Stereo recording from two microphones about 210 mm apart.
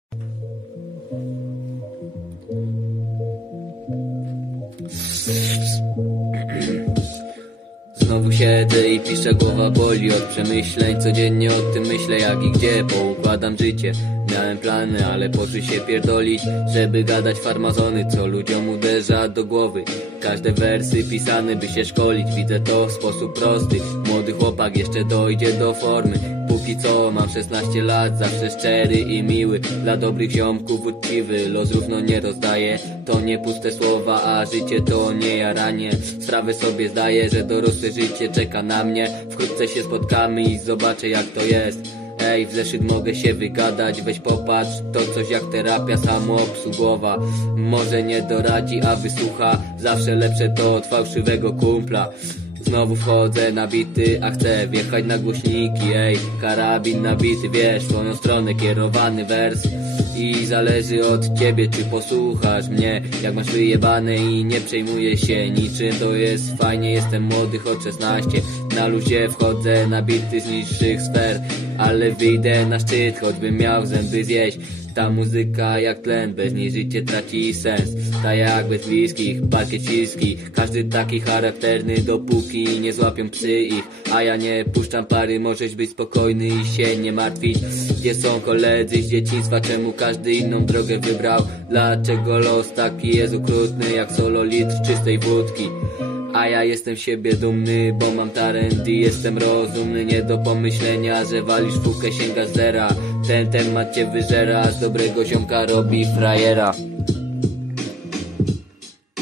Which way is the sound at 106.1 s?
25° right (ahead or behind).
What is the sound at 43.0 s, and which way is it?
Music, 50° right (ahead or behind).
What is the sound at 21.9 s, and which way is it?
Music, 55° right (ahead or behind).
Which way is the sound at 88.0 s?
55° right (ahead or behind).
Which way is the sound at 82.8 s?
50° right (ahead or behind).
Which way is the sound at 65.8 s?
50° right (ahead or behind).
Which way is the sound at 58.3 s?
50° right (ahead or behind).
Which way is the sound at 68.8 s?
50° right (ahead or behind).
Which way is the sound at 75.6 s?
50° right (ahead or behind).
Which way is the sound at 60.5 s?
50° right (ahead or behind).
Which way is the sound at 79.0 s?
50° right (ahead or behind).